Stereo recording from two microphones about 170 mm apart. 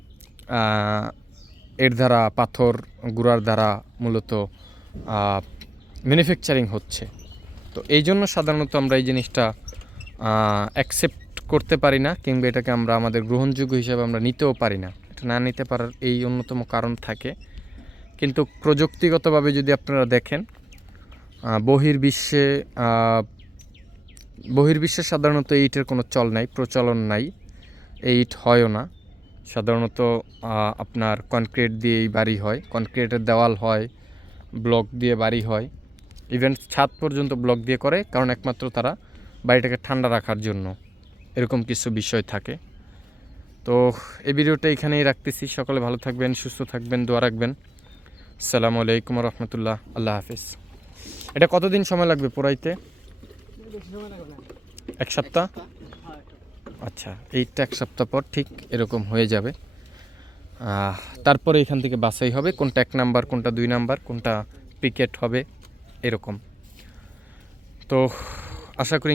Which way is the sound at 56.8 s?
10° right (ahead or behind).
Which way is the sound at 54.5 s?
10° right (ahead or behind).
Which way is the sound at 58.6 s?
25° right (ahead or behind).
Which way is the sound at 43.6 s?
15° right (ahead or behind).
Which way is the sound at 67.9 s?
10° right (ahead or behind).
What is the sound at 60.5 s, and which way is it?
Speech, 20° right (ahead or behind).